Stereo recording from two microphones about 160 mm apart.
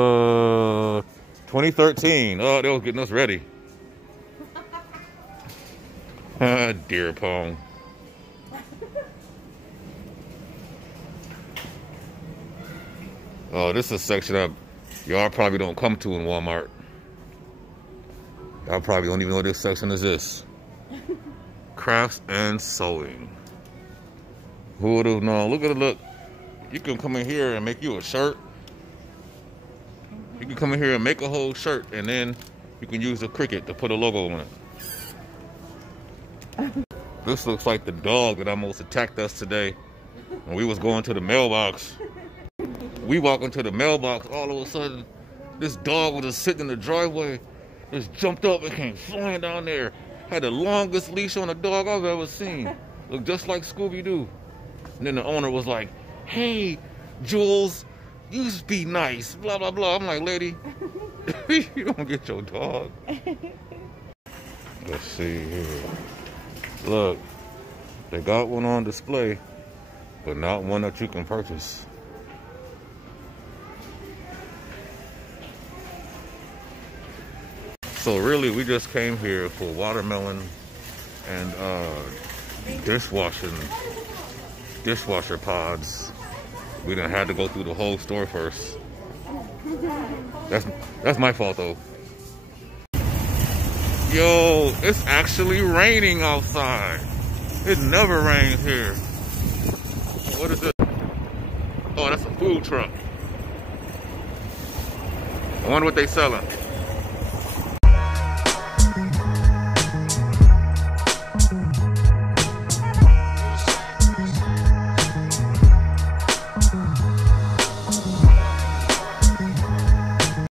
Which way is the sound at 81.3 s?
15° right (ahead or behind).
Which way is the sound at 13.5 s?
Centre (ahead or behind).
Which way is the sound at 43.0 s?
Centre (ahead or behind).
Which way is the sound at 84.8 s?
15° right (ahead or behind).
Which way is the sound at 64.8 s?
5° right (ahead or behind).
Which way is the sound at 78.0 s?
Centre (ahead or behind).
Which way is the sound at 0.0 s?
10° right (ahead or behind).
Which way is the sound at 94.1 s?
Centre (ahead or behind).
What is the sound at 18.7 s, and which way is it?
Speech, 20° right (ahead or behind).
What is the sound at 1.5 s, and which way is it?
Speech, 20° right (ahead or behind).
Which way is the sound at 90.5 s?
10° right (ahead or behind).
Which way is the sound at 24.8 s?
10° right (ahead or behind).